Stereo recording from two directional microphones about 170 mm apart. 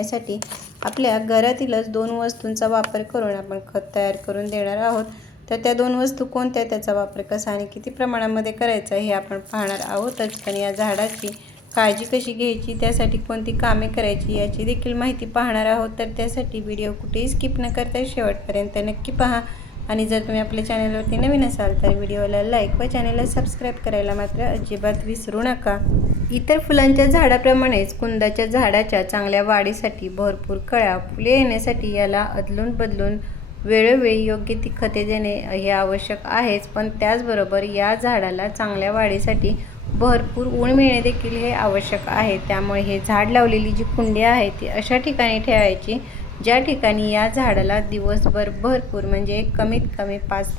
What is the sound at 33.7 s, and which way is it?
A woman's voice, 10° left (ahead or behind).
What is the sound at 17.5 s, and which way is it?
A woman's voice, 10° left (ahead or behind).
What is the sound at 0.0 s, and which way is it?
A woman's voice, 20° left (ahead or behind).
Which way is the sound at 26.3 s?
20° left (ahead or behind).